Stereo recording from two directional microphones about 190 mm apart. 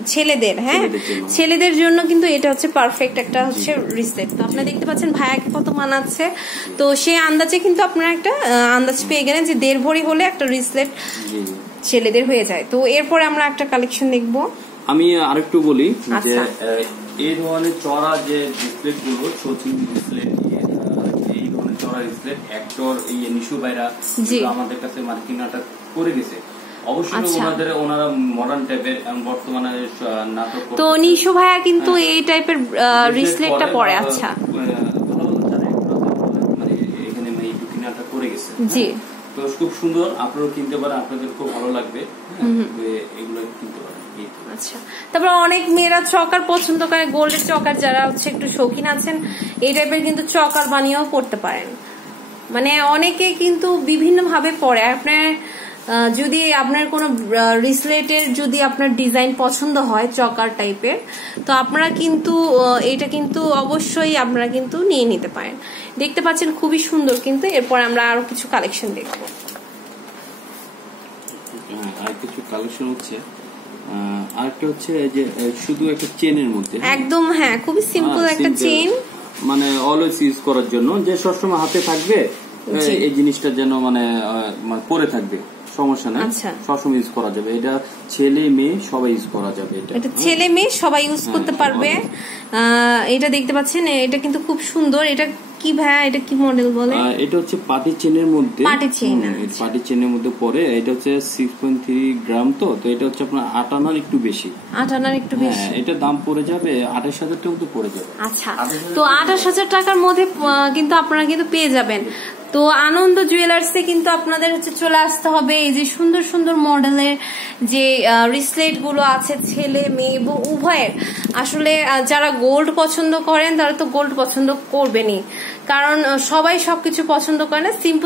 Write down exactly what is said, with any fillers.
ছেলেদের, হ্যাঁ ছেলেদের জন্য কিন্তু এটা হচ্ছে পারফেক্ট একটা হচ্ছে রিসেট। তো আপনারা দেখতে পাচ্ছেন ভাইয়াকে কত মানাচ্ছে। তো সেই আন্দাজে কিন্তু আপনারা একটা আন্দাজ পেয়ে গেলেন যে দেড় ভরি হলে একটা রিসেট ছেলেদের হয়ে যায়। তো এরপরে আমরা একটা কালেকশন দেখব। আমি আরেকটু বলি যে এই ধরনের চড়া যে ডিসপ্লে গুলো সচিন ডিসপ্লে এই ধরনের চড়া ডিসপ্লে অ্যাক্টর এই নিশু ভাইরা আমাদের কাছে মার্কেটিং নাটক করে গেছে। অবশ্যই ওনাদের ওনারা মডার্ন টাইপের বর্তমানে নাটক। তো নিশু ভাইয়া কিন্তু এই টাইপের রিসলেটটা পরে আচ্ছা মানে এখানে এই টুকি নাটক করে গেছে। জি তো খুব সুন্দর, আপনারাও কিনতে পারেন, আপনাদের খুব ভালো লাগবে, এগুলো কিনতে পারেন। আচ্ছা তারপরে অনেক মেয়েরা চকার পছন্দ করে, গোল্ডের চকার যারা হচ্ছে একটু শৌখিন আছেন এই টাইপের কিন্তু চকার বানিয়েও পড়তে পারেন। মানে অনেকে কিন্তু বিভিন্ন ভাবে পরে। আপনার যদি আপনার কোনো রিসলেটের যদি আপনার ডিজাইন পছন্দ হয় চকার টাইপের, তো আপনারা কিন্তু এটা কিন্তু অবশ্যই আপনারা কিন্তু নিয়ে নিতে পারেন। দেখতে পাচ্ছেন খুবই সুন্দর কিন্তু। এরপর আমরা আরো কিছু কালেকশন দেখবো। আর কিছু কালেকশন হচ্ছে আরেকটা হচ্ছে যে শুধু একটা চেনের মধ্যে একদম, হ্যাঁ খুবই সিম্পল একটা চেন, মানে অলওয়েজ ইউজ করার জন্য, যে সবসময় হাতে থাকবে এই জিনিসটা যেন মানে পরে থাকবে, সমস্যা নাই, সবসময় ইউজ করা যাবে। এটা ছেলে মেয়ে সবাই ইউজ করা যাবে। এটা ছেলে মেয়ে সবাই ইউজ করতে পারবে। এটা দেখতে পাচ্ছেন এটা কিন্তু খুব সুন্দর। এটা কি ভাইয়া, এটা কি মডেল বলে? এটা হচ্ছে পাটি চেনের মধ্যে, পাটি চেন পাটি চেনের মধ্যে পরে। এটা হচ্ছে সিক্স পয়েন্ট থ্রি গ্রাম। তো তো এটা হচ্ছে আপনার আট আনার একটু বেশি, আট আনার একটু বেশি। এটা দাম পড়ে যাবে আঠাশ হাজার টাকা মতো পড়ে যাবে। আচ্ছা তো আঠাশ হাজার টাকার মধ্যে কিন্তু আপনারা কিন্তু পেয়ে যাবেন। তো আনন্দ জুয়েলার্সে কিন্তু আপনাদের হচ্ছে চলে আসতে হবে। এই যে সুন্দর সুন্দর মডেলের যে রিসলেট গুলো আছে ছেলে মেয়ে এবং উভয়ের, আসলে যারা গোল্ড পছন্দ করেন তারা তো গোল্ড পছন্দ করবেনই, কারণ সবাই সবকিছু পছন্দ করে না। সিম্পল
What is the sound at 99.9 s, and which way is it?
Speech, 40° right (ahead or behind).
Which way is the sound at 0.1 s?
Centre (ahead or behind).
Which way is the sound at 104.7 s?
Centre (ahead or behind).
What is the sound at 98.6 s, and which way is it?
A woman's voice, centre (ahead or behind).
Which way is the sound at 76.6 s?
5° right (ahead or behind).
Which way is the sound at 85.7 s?
10° right (ahead or behind).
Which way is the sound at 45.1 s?
10° right (ahead or behind).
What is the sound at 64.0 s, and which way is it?
A woman's voice, centre (ahead or behind).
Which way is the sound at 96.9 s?
35° right (ahead or behind).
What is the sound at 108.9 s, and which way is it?
A woman's voice, 5° right (ahead or behind).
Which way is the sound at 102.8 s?
35° right (ahead or behind).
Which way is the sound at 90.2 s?
Centre (ahead or behind).